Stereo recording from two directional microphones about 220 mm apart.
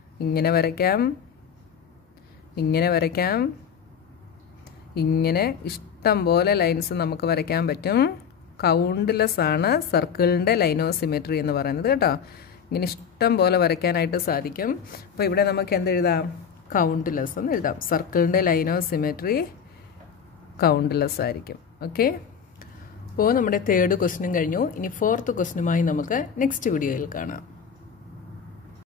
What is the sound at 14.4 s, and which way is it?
A woman's voice, 40° left (ahead or behind).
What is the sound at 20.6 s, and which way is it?
A woman's voice, 45° left (ahead or behind).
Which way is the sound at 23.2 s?
40° left (ahead or behind).